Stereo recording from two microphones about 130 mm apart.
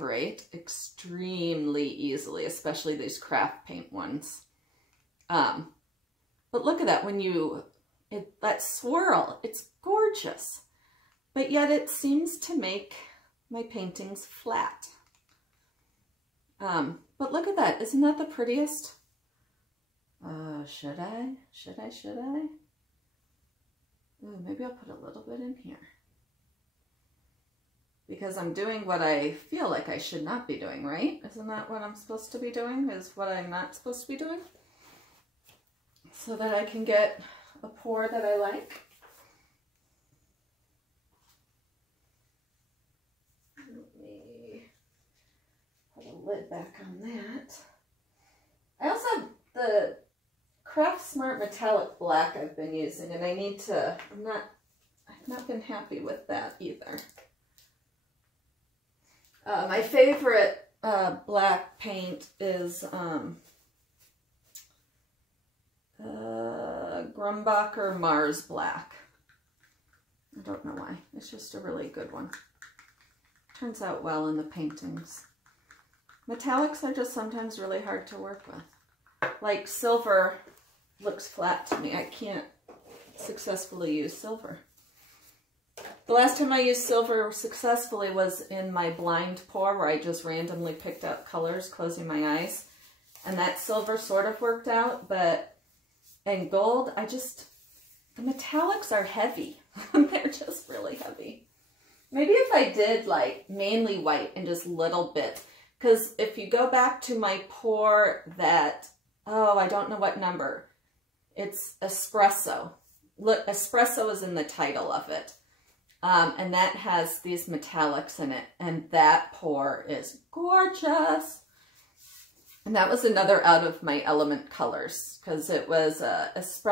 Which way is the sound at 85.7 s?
50° right (ahead or behind).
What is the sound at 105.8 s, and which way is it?
A woman's voice, 45° right (ahead or behind).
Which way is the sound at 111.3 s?
45° right (ahead or behind).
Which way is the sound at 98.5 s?
35° right (ahead or behind).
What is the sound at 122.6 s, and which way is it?
Speech, 35° right (ahead or behind).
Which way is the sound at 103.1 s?
35° right (ahead or behind).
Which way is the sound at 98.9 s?
45° right (ahead or behind).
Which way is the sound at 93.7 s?
35° right (ahead or behind).